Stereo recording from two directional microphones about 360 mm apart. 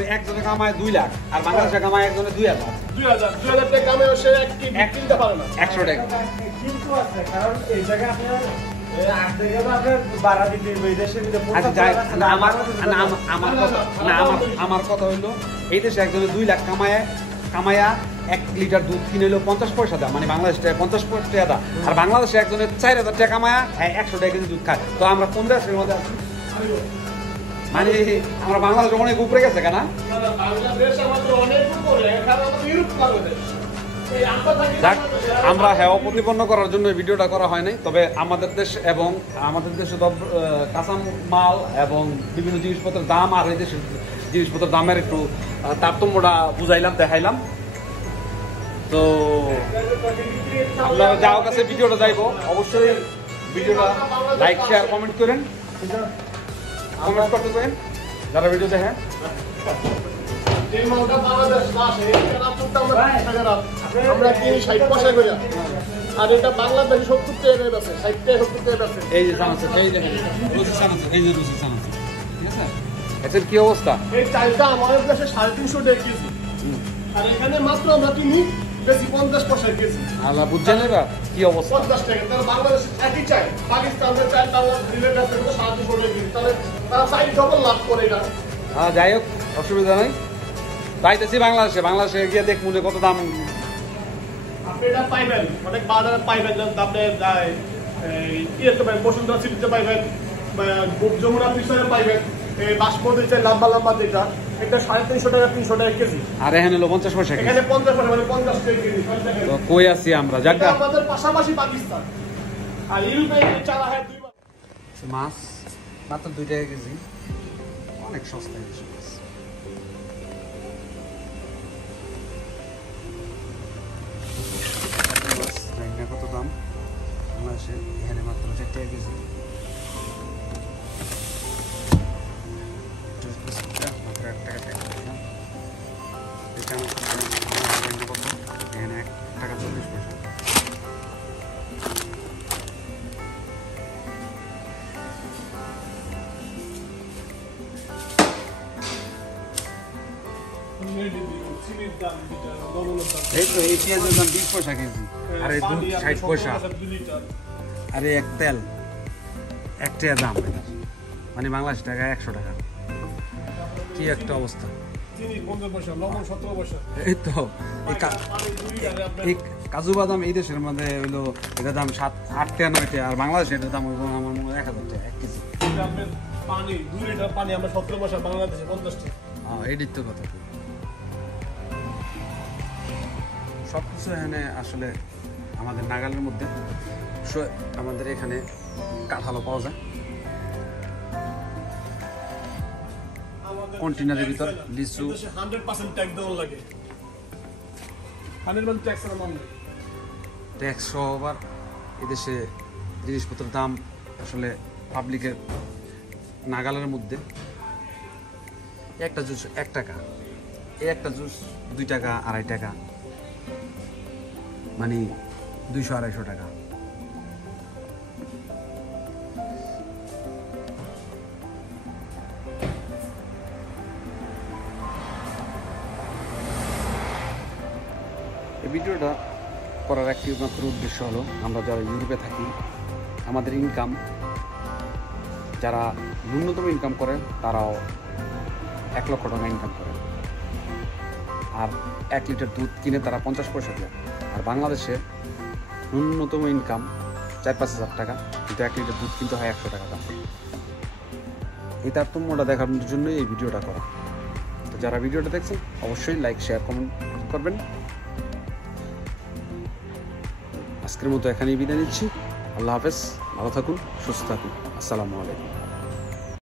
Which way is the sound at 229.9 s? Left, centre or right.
Centre.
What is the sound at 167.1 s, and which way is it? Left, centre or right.
Speech, centre.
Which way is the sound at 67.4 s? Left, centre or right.
Centre.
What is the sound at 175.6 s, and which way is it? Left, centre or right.
Speech, centre.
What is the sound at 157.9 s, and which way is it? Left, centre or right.
Speech, centre.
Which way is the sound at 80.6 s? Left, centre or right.
Centre.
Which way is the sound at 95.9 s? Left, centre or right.
Centre.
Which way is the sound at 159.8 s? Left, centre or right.
Centre.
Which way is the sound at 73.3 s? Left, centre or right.
Centre.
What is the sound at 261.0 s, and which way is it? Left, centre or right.
Speech, centre.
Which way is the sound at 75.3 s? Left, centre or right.
Centre.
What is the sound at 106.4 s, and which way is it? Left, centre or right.
A man's voice, centre.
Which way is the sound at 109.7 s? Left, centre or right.
Centre.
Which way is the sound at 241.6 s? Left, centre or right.
Centre.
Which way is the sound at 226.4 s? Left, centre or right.
Centre.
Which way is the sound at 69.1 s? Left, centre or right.
Centre.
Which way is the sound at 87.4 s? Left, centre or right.
Centre.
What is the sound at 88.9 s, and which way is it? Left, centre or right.
A man's voice, centre.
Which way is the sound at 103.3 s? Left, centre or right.
Centre.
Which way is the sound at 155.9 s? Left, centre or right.
Centre.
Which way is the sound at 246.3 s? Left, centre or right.
Centre.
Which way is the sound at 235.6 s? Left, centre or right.
Centre.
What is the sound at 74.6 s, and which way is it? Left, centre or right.
Speech, centre.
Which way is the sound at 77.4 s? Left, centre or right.
Centre.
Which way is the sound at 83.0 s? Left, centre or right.
Right.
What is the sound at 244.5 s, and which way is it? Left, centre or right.
Speech, centre.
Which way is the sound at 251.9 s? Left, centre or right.
Centre.